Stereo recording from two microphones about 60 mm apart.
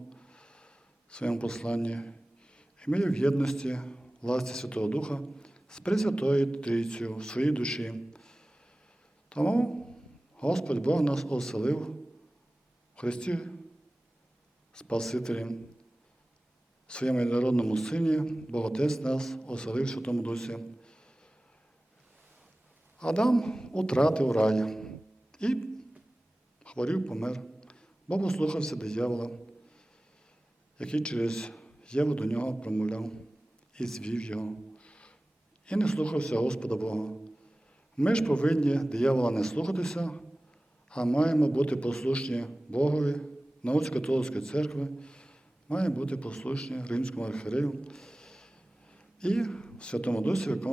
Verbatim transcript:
в своєму посланні. І ми в єдності, власті Святого Духа з Пресвятою Трійцею в своїй душі. Тому Господь Бог нас оселив в Христі Спасителі, в своєму єдинородному Сині, Бог Отець нас оселив в Святому Дусі. Адам утратив рай і хворів, помер, бо послухався диявола, який через Єву до нього промовляв і звів його, і не слухався Господа Бога. Ми ж повинні диявола не слухатися, а маємо бути послушні Богові, науці католицької церкви, маємо бути послушні Римському архієрею і в Святому Дусі,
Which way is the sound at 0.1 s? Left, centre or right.
Centre.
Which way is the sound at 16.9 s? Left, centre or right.
Centre.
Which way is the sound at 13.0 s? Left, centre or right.
Centre.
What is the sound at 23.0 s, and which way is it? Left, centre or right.
A man's voice, centre.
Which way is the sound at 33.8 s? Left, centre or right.
Centre.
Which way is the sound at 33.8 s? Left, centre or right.
Centre.